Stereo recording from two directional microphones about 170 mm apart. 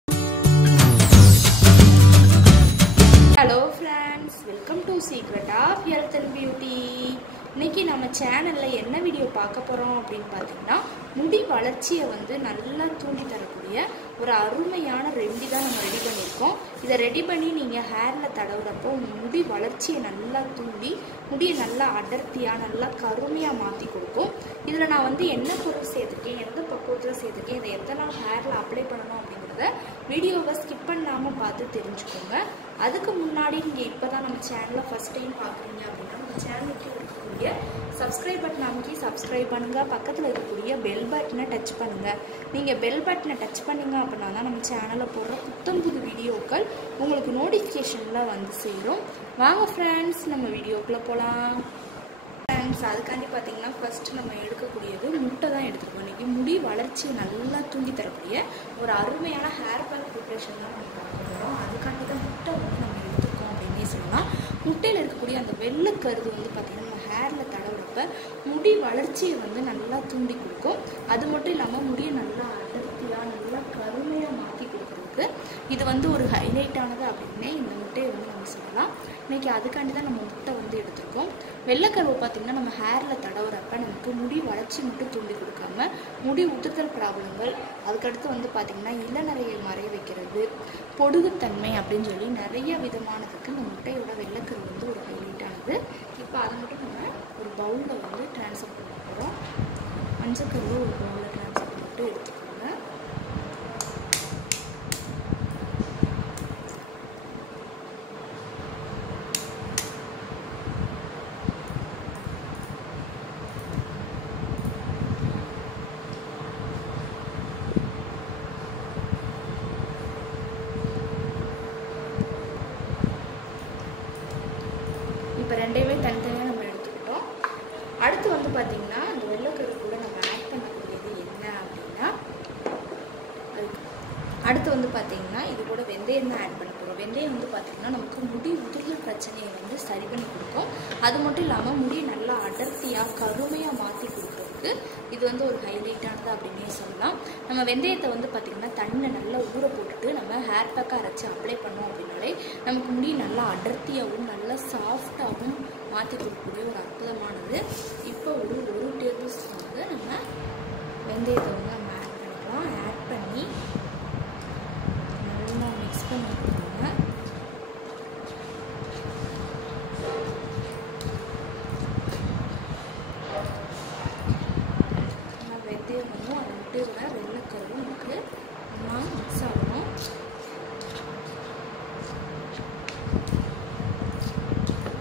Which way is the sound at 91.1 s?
70° right (ahead or behind).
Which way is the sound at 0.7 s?
Centre (ahead or behind).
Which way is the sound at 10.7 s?
60° right (ahead or behind).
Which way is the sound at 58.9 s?
65° right (ahead or behind).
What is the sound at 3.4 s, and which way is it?
Music, 60° right (ahead or behind).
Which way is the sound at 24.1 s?
60° right (ahead or behind).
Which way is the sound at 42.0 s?
55° right (ahead or behind).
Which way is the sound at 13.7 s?
60° right (ahead or behind).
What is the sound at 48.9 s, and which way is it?
A woman's voice, 65° right (ahead or behind).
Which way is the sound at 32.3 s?
60° right (ahead or behind).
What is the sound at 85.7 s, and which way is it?
A woman's voice, 65° right (ahead or behind).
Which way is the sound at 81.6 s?
75° right (ahead or behind).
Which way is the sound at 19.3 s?
60° right (ahead or behind).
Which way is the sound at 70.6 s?
65° right (ahead or behind).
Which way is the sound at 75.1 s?
65° right (ahead or behind).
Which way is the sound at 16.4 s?
60° right (ahead or behind).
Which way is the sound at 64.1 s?
80° right.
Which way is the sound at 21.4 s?
60° right (ahead or behind).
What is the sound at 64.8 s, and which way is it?
A woman's voice, 70° right (ahead or behind).